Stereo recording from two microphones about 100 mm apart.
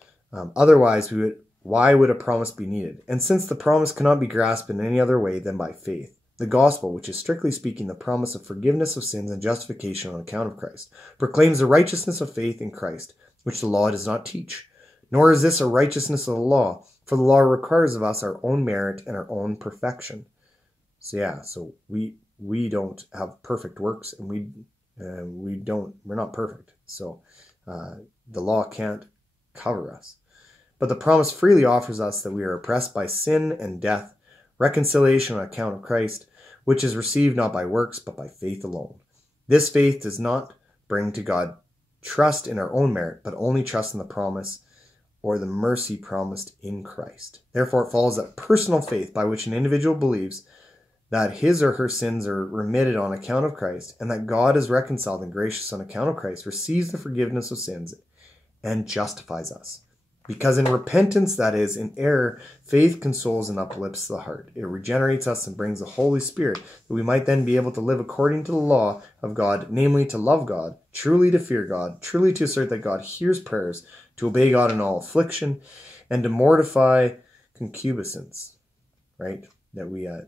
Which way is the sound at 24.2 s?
25° right (ahead or behind).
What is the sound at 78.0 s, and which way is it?
Speech, 30° left (ahead or behind).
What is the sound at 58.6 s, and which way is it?
Speech, centre (ahead or behind).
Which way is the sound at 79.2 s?
10° right (ahead or behind).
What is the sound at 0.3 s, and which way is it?
Speech, 10° right (ahead or behind).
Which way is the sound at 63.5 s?
5° right (ahead or behind).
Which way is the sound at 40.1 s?
5° right (ahead or behind).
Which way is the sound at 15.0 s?
10° right (ahead or behind).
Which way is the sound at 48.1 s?
Centre (ahead or behind).